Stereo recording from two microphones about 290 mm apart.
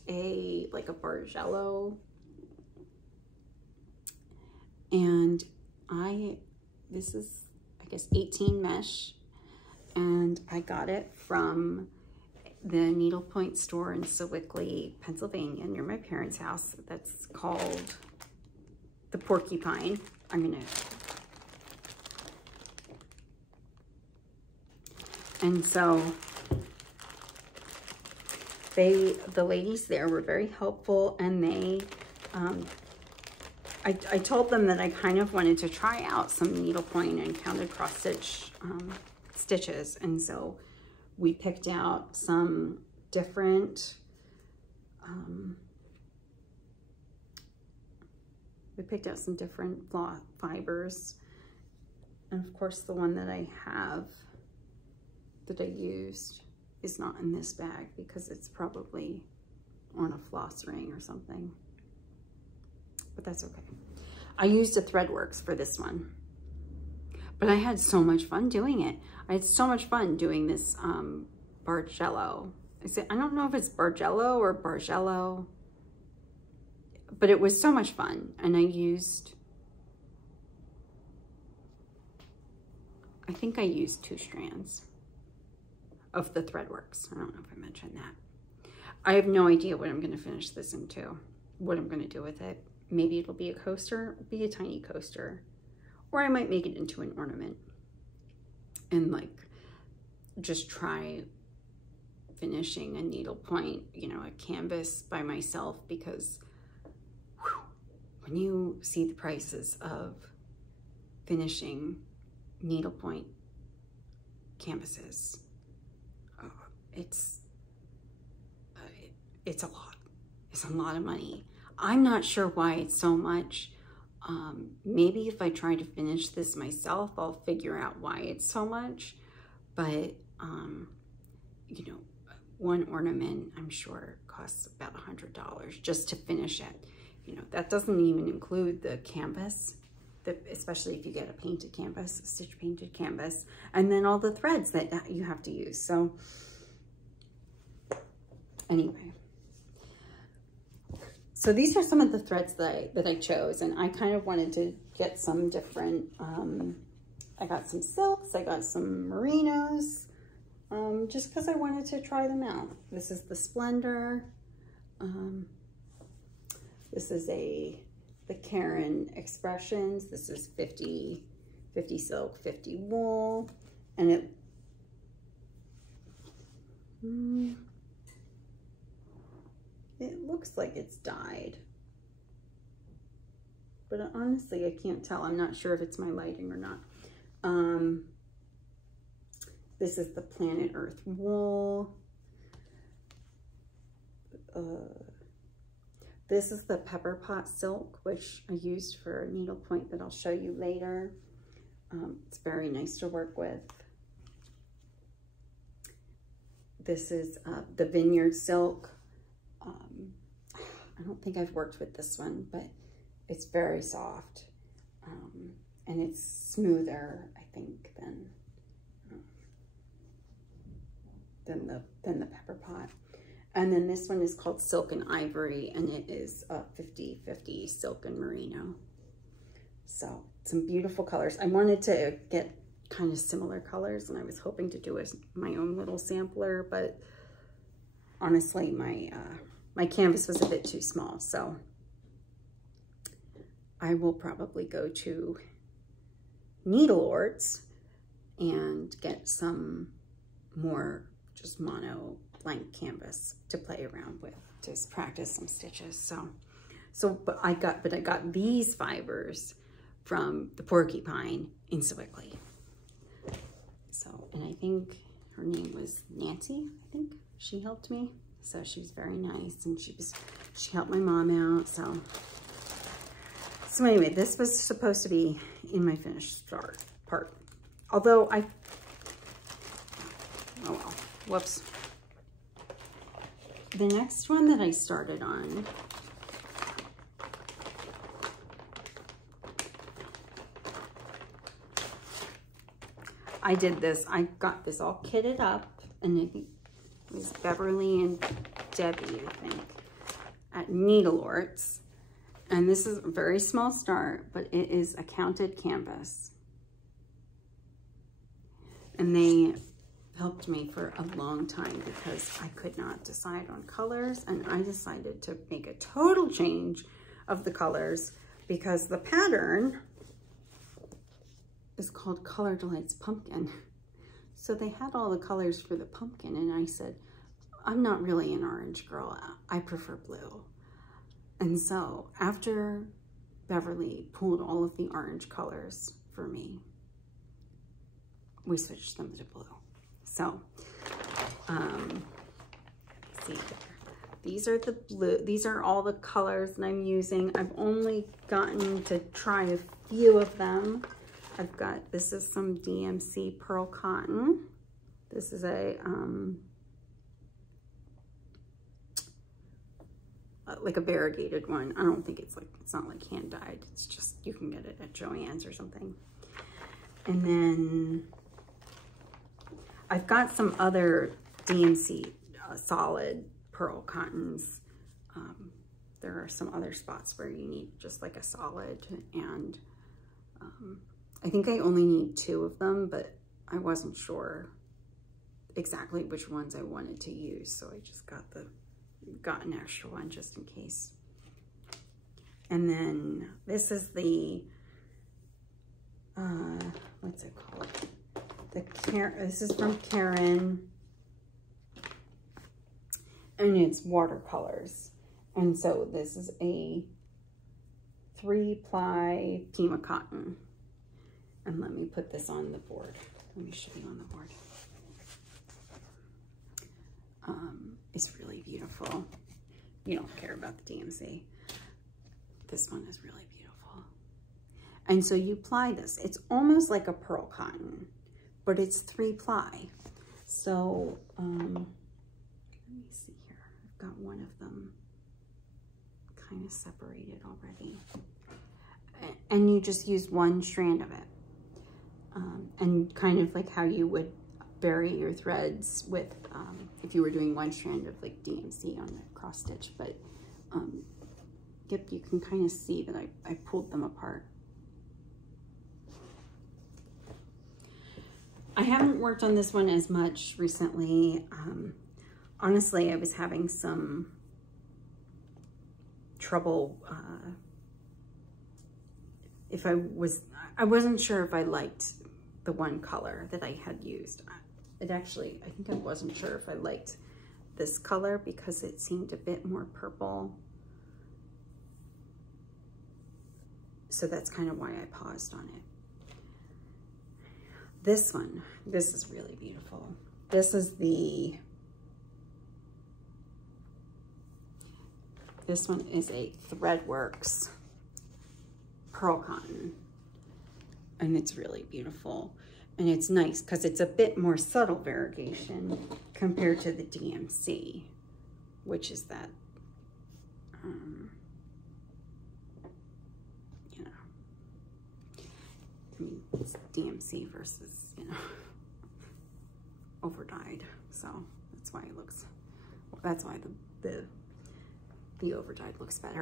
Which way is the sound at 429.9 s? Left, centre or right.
Centre.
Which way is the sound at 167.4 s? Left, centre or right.
Centre.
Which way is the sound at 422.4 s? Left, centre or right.
Centre.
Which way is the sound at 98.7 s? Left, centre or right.
Centre.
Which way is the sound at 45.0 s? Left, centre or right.
Centre.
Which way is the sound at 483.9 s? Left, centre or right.
Centre.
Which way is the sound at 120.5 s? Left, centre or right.
Centre.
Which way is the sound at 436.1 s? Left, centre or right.
Centre.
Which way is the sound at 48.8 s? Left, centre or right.
Centre.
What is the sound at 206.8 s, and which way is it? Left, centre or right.
Speech, centre.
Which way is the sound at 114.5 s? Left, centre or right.
Centre.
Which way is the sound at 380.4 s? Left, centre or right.
Centre.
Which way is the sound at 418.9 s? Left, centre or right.
Centre.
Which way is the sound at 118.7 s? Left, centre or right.
Centre.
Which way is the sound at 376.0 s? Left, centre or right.
Centre.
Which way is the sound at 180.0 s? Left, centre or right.
Centre.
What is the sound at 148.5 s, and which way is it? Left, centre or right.
Speech, centre.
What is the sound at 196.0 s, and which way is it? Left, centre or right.
A woman's voice, centre.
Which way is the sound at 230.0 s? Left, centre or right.
Centre.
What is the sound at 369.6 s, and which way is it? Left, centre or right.
Speech, centre.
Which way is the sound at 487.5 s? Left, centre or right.
Centre.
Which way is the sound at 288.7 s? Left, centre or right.
Centre.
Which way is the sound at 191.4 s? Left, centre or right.
Centre.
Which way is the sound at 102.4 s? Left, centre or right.
Centre.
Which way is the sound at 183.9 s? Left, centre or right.
Centre.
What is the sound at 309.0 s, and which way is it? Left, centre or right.
Speech, centre.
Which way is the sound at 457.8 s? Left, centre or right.
Centre.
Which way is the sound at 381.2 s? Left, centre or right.
Centre.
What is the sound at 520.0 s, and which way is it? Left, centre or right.
A woman's voice, centre.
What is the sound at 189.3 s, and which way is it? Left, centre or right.
Speech, centre.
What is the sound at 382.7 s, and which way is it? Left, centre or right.
Speech, centre.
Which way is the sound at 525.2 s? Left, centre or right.
Centre.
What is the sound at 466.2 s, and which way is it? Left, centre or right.
A woman's voice, centre.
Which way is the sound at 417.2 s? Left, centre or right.
Centre.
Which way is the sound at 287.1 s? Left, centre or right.
Centre.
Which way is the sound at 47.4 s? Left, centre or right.
Centre.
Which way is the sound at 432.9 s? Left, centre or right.
Centre.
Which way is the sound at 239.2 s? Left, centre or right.
Centre.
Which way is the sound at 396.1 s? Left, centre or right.
Centre.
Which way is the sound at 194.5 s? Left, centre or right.
Centre.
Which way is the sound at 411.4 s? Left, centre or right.
Centre.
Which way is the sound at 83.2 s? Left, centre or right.
Centre.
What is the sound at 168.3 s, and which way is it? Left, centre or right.
Speech, centre.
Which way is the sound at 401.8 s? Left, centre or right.
Centre.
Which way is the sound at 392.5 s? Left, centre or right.
Centre.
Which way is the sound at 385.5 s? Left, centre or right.
Centre.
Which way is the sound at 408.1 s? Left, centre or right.
Centre.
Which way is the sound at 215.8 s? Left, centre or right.
Centre.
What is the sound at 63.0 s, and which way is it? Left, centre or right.
A woman's voice, centre.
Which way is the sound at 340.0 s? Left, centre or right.
Centre.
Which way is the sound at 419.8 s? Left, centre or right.
Centre.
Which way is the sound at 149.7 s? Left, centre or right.
Centre.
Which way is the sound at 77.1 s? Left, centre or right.
Centre.